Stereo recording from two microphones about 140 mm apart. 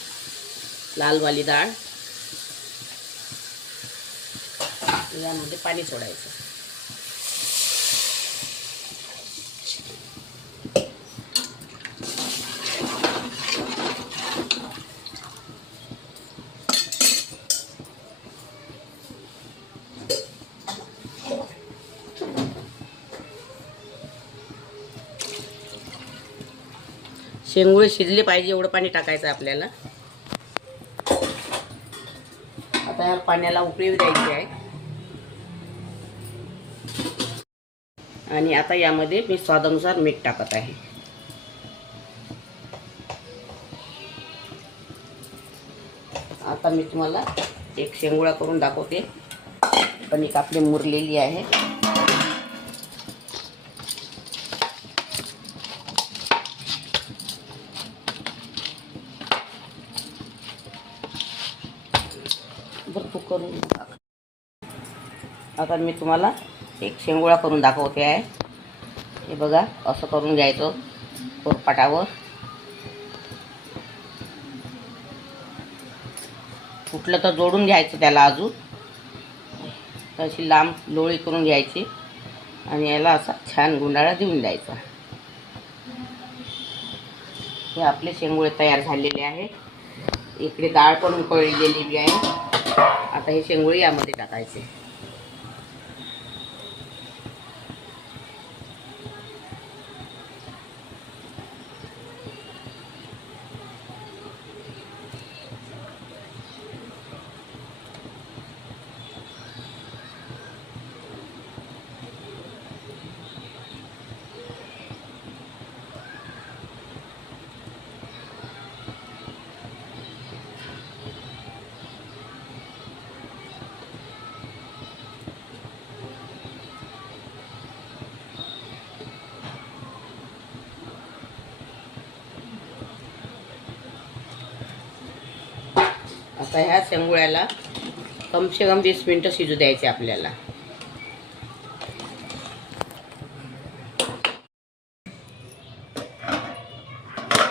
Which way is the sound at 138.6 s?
65° left (ahead or behind).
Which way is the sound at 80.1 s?
Centre (ahead or behind).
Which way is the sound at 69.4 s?
5° right (ahead or behind).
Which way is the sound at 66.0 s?
15° left (ahead or behind).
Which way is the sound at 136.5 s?
75° left (ahead or behind).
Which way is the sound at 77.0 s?
5° right (ahead or behind).